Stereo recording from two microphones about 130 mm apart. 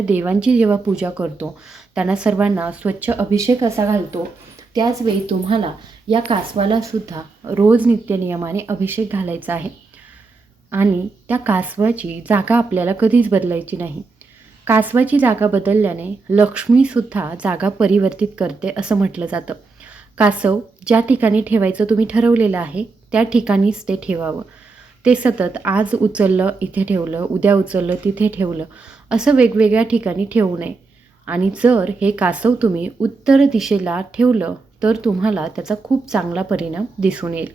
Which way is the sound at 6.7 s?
25° right (ahead or behind).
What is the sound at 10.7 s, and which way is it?
A woman's voice, 15° right (ahead or behind).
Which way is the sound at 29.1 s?
5° right (ahead or behind).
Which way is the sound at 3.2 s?
25° right (ahead or behind).